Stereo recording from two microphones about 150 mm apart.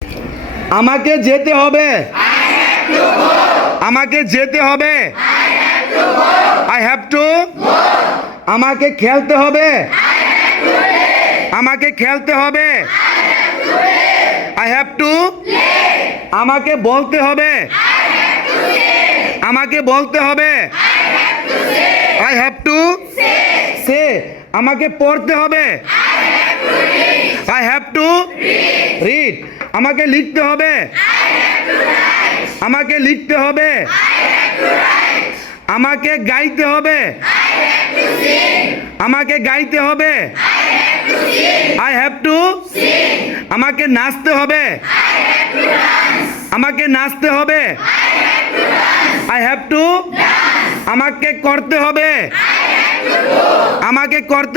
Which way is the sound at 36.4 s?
15° left (ahead or behind).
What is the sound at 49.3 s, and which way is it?
A man's voice, 15° left (ahead or behind).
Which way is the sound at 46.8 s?
5° left (ahead or behind).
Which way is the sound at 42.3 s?
15° left (ahead or behind).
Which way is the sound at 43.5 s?
5° left (ahead or behind).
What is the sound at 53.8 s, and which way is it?
A man's voice, centre (ahead or behind).